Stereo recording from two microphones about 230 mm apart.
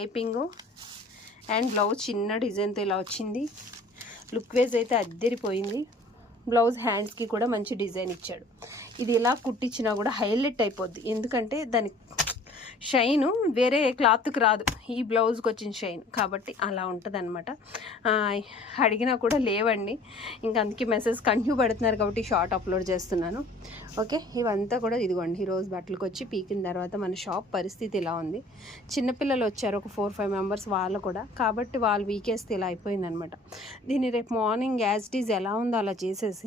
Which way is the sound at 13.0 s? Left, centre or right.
Left.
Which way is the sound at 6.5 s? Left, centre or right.
Centre.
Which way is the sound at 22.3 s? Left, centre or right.
Centre.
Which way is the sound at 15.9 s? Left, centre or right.
Left.